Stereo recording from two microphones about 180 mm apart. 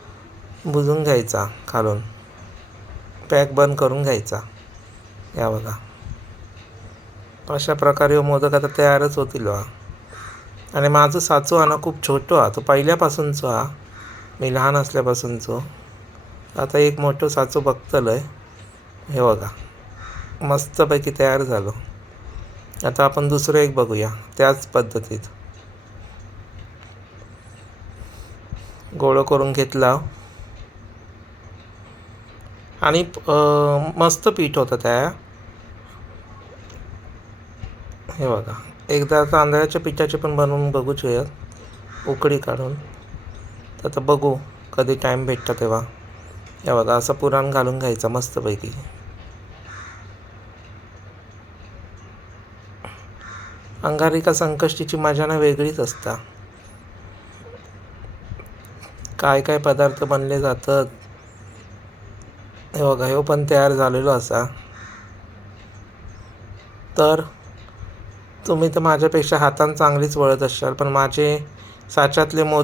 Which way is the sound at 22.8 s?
15° right (ahead or behind).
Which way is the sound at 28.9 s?
20° right (ahead or behind).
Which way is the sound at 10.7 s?
15° right (ahead or behind).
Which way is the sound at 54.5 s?
10° right (ahead or behind).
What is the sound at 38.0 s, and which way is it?
Speech, 15° right (ahead or behind).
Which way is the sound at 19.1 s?
15° right (ahead or behind).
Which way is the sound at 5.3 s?
15° right (ahead or behind).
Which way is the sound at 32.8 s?
5° right (ahead or behind).